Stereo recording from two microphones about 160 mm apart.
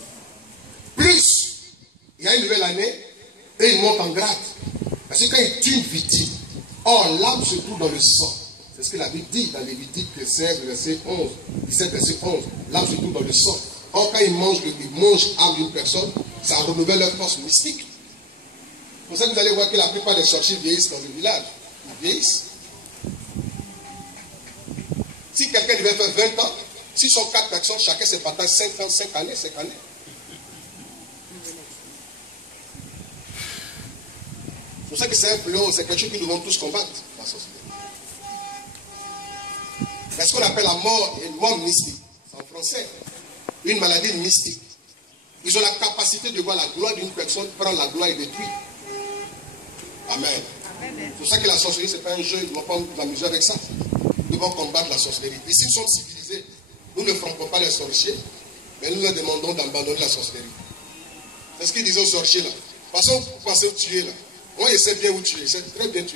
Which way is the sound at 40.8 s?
55° right (ahead or behind).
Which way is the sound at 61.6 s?
60° right (ahead or behind).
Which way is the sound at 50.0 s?
65° right (ahead or behind).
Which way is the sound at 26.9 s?
65° right (ahead or behind).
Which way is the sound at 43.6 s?
60° right (ahead or behind).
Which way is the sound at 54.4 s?
65° right (ahead or behind).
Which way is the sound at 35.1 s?
60° right (ahead or behind).